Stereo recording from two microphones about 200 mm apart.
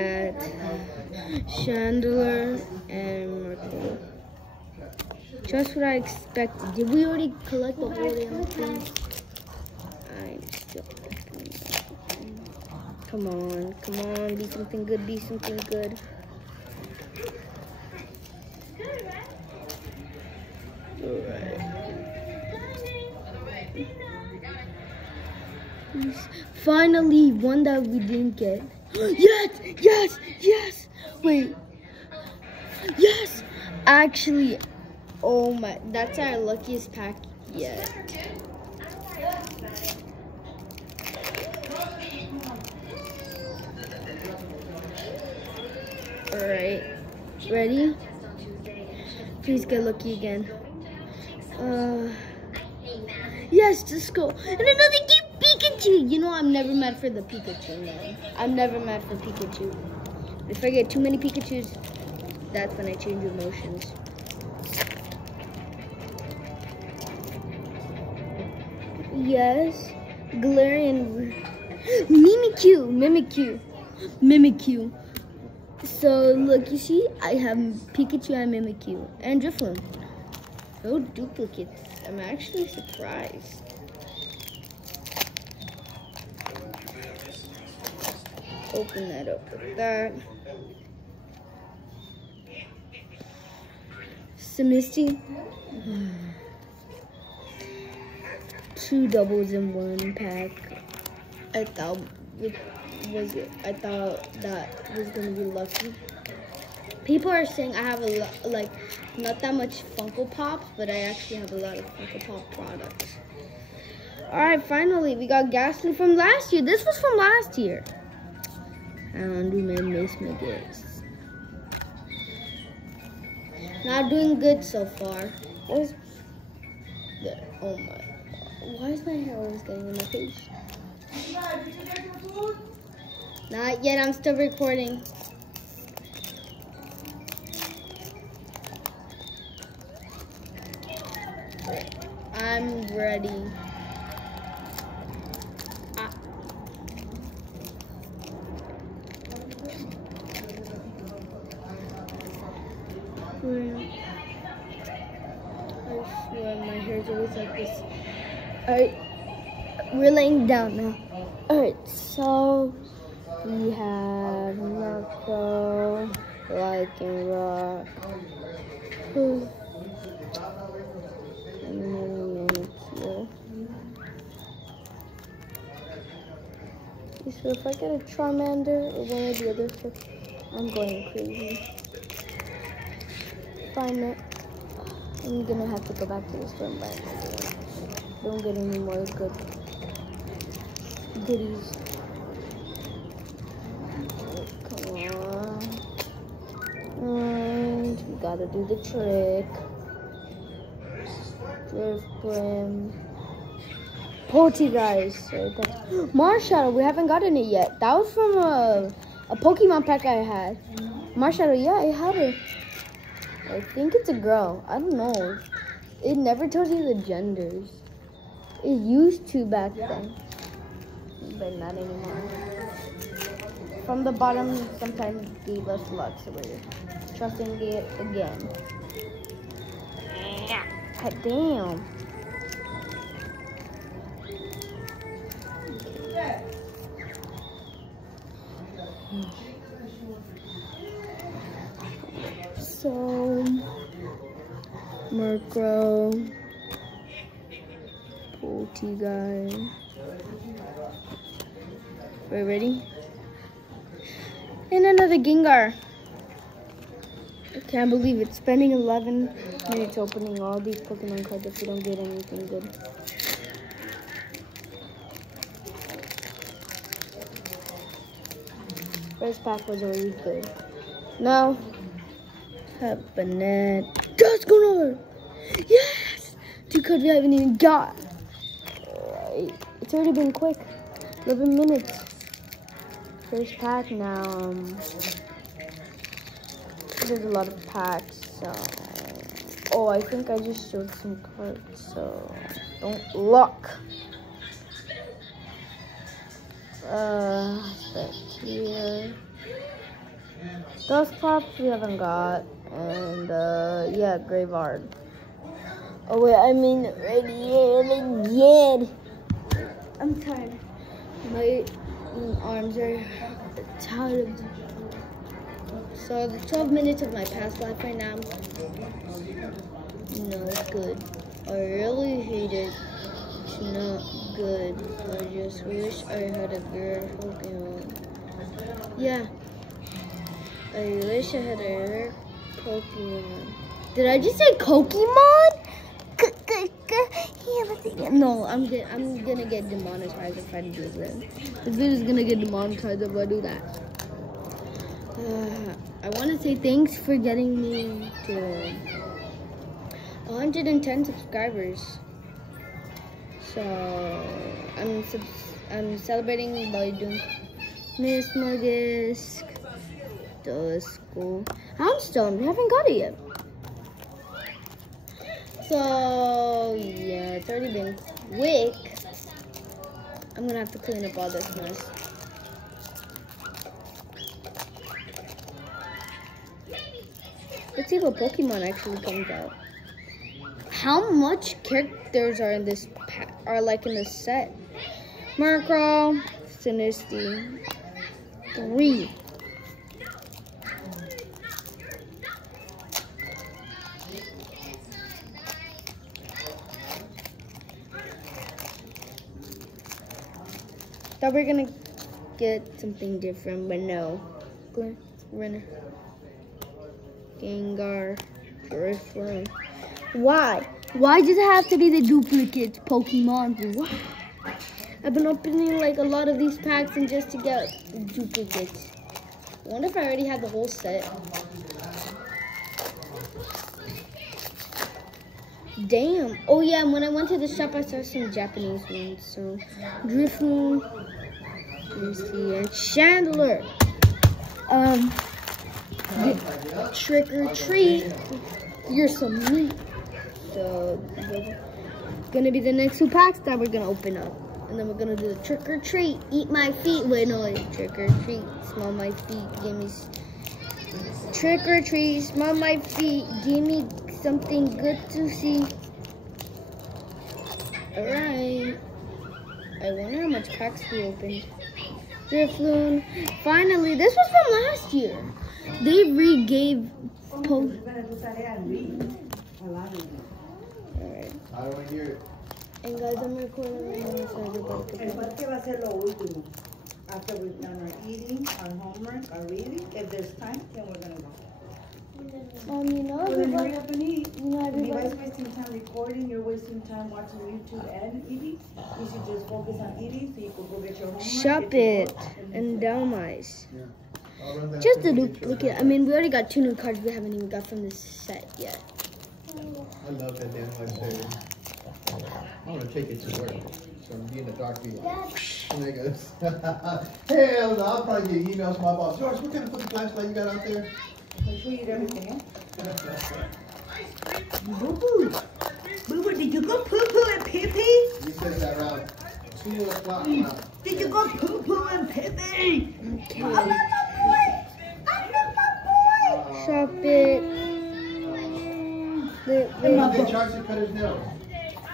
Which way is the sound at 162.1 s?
5° left (ahead or behind).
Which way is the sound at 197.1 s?
15° right (ahead or behind).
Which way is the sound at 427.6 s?
15° right (ahead or behind).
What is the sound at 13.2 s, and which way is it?
Speech, 5° left (ahead or behind).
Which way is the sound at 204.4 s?
5° left (ahead or behind).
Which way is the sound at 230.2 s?
5° left (ahead or behind).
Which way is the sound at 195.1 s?
5° left (ahead or behind).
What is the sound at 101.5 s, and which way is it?
Speech, 5° left (ahead or behind).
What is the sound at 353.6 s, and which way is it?
Speech, 15° right (ahead or behind).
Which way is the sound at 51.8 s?
5° left (ahead or behind).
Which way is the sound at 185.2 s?
5° left (ahead or behind).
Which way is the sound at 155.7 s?
5° left (ahead or behind).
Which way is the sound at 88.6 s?
5° left (ahead or behind).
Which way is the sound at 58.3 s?
5° left (ahead or behind).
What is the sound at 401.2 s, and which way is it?
Speech, 15° right (ahead or behind).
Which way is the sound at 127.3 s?
5° left (ahead or behind).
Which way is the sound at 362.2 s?
15° right (ahead or behind).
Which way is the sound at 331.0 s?
15° right (ahead or behind).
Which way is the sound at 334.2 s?
5° left (ahead or behind).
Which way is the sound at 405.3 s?
15° right (ahead or behind).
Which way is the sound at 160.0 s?
Centre (ahead or behind).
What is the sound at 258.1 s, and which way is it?
Speech, 5° left (ahead or behind).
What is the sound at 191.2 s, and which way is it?
A woman's voice, 5° left (ahead or behind).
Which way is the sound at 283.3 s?
5° left (ahead or behind).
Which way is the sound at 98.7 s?
Centre (ahead or behind).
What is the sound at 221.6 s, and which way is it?
A woman's voice, 5° left (ahead or behind).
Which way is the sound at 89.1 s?
15° right (ahead or behind).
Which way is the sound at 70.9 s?
5° left (ahead or behind).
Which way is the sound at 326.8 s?
10° right (ahead or behind).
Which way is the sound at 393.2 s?
10° right (ahead or behind).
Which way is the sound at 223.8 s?
5° left (ahead or behind).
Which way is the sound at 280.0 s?
15° right (ahead or behind).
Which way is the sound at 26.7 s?
Centre (ahead or behind).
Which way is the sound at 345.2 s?
5° left (ahead or behind).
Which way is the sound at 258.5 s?
15° right (ahead or behind).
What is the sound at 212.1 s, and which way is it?
A child's voice, 15° right (ahead or behind).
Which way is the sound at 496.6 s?
5° left (ahead or behind).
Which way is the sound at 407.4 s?
25° left (ahead or behind).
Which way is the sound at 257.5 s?
5° left (ahead or behind).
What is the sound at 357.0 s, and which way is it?
A woman's voice, 15° right (ahead or behind).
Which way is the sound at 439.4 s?
5° left (ahead or behind).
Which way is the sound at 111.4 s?
5° left (ahead or behind).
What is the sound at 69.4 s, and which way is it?
Music, centre (ahead or behind).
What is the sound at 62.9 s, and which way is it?
Speech, 5° left (ahead or behind).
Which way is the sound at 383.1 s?
15° right (ahead or behind).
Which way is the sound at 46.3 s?
10° right (ahead or behind).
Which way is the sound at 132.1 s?
5° left (ahead or behind).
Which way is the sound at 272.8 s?
10° right (ahead or behind).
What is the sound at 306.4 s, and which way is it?
A woman's voice, 5° left (ahead or behind).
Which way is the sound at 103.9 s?
5° left (ahead or behind).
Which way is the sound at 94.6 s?
5° left (ahead or behind).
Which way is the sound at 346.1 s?
5° left (ahead or behind).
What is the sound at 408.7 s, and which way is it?
Speech, 15° right (ahead or behind).